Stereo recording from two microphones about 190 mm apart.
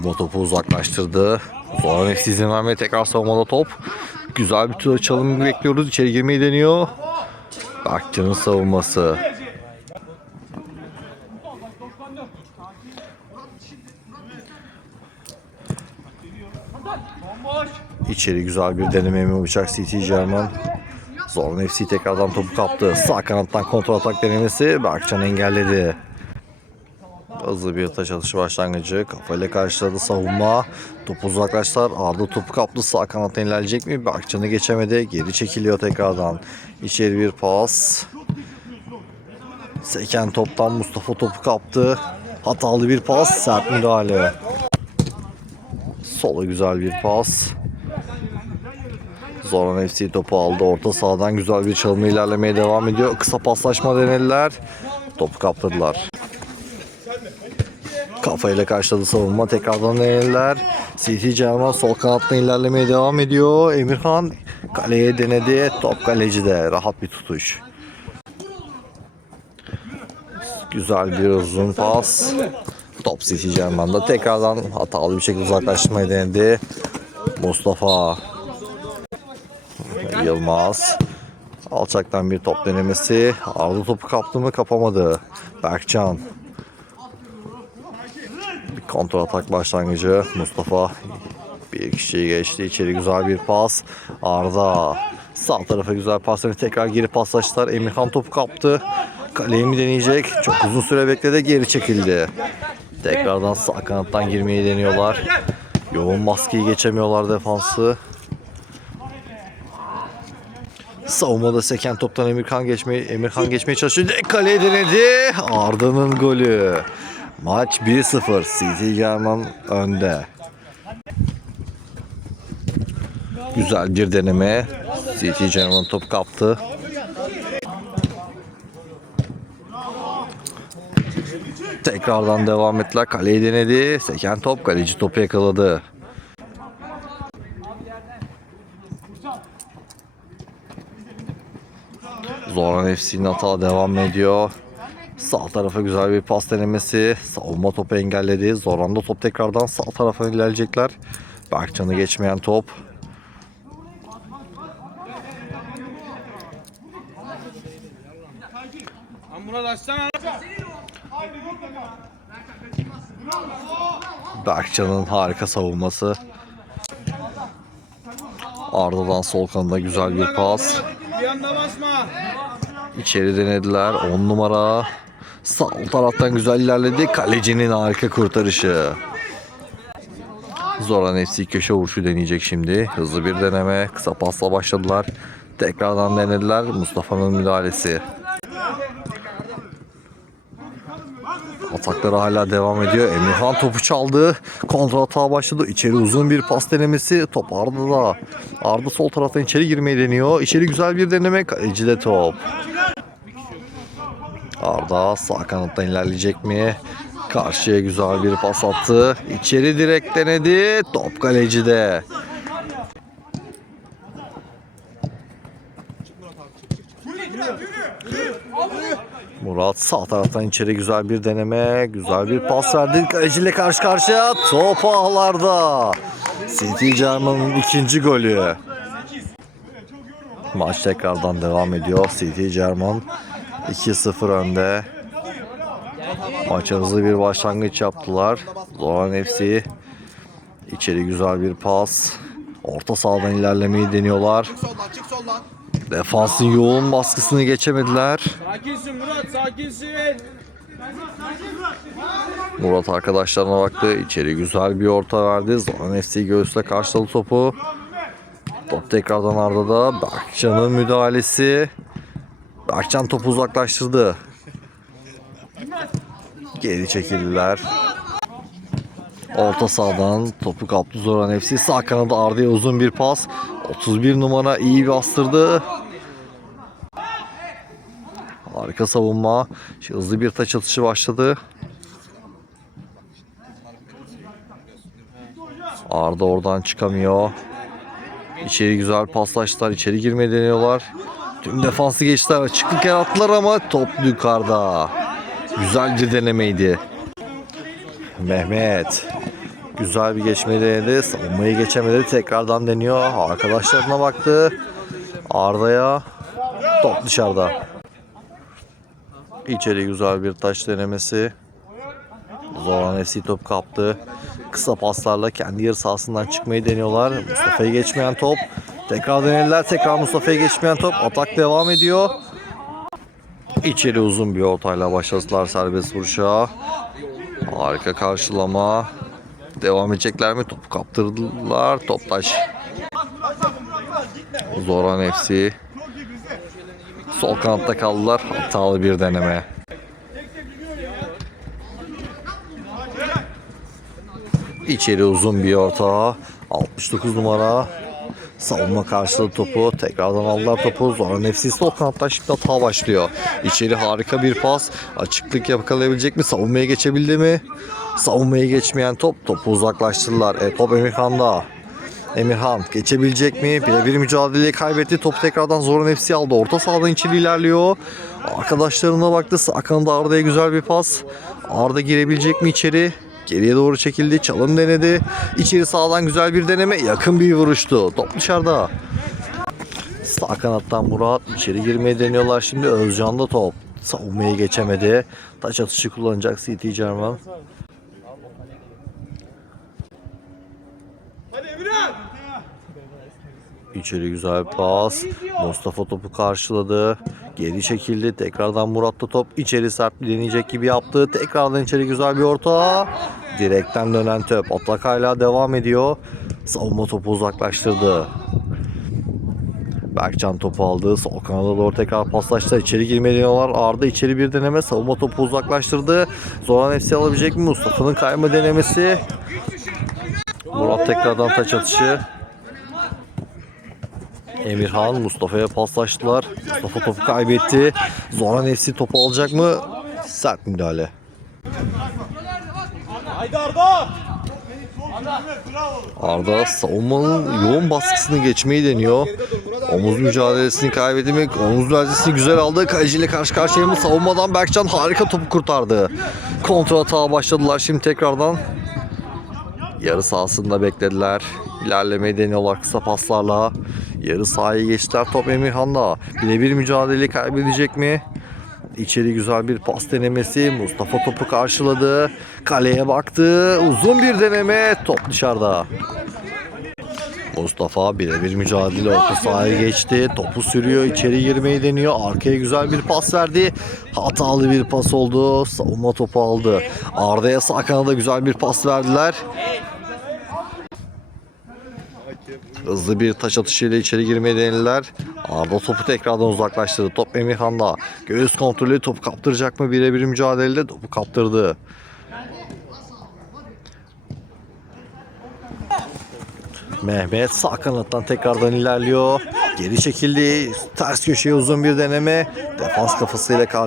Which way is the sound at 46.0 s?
10° right (ahead or behind).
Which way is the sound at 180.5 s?
5° right (ahead or behind).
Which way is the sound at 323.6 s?
10° right (ahead or behind).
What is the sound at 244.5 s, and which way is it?
Speech, 55° right (ahead or behind).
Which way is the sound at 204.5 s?
5° right (ahead or behind).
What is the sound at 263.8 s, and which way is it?
Speech, 10° right (ahead or behind).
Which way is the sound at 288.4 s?
10° right (ahead or behind).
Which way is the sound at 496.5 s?
10° right (ahead or behind).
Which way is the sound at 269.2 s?
5° right (ahead or behind).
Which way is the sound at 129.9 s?
10° right (ahead or behind).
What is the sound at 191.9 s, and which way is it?
Speech, 10° right (ahead or behind).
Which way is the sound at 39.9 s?
10° right (ahead or behind).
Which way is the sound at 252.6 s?
10° right (ahead or behind).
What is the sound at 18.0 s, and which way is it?
Speech, 15° right (ahead or behind).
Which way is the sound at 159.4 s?
60° right (ahead or behind).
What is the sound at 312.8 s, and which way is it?
Speech, 10° right (ahead or behind).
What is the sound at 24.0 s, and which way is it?
Speech, 10° right (ahead or behind).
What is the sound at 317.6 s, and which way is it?
Speech, 10° right (ahead or behind).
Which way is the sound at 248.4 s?
75° right (ahead or behind).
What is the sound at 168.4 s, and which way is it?
Speech, 5° right (ahead or behind).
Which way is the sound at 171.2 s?
90° right.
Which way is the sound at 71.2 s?
15° right (ahead or behind).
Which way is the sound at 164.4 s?
5° right (ahead or behind).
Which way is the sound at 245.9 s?
10° right (ahead or behind).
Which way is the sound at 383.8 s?
10° right (ahead or behind).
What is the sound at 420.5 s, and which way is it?
Speech, 10° right (ahead or behind).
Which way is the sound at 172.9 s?
5° right (ahead or behind).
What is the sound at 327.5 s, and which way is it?
Speech, 5° right (ahead or behind).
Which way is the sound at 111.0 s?
Centre (ahead or behind).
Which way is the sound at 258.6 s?
10° right (ahead or behind).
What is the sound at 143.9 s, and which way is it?
Speech, 10° right (ahead or behind).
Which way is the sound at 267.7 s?
70° right (ahead or behind).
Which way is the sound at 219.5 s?
10° right (ahead or behind).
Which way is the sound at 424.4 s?
10° right (ahead or behind).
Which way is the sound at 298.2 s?
10° right (ahead or behind).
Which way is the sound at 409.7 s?
10° right (ahead or behind).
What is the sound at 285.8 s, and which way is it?
Speech, 10° right (ahead or behind).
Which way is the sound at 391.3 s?
75° right (ahead or behind).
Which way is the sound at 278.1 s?
5° right (ahead or behind).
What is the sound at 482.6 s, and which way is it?
A man's voice, 5° right (ahead or behind).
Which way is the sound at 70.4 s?
10° right (ahead or behind).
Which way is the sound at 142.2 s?
10° right (ahead or behind).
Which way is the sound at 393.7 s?
15° right (ahead or behind).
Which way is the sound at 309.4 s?
10° right (ahead or behind).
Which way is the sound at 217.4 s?
75° right (ahead or behind).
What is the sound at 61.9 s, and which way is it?
Speech, 20° right (ahead or behind).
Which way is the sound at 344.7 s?
10° right (ahead or behind).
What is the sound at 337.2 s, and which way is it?
Speech, 10° right (ahead or behind).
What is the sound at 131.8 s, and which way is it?
Speech, 10° right (ahead or behind).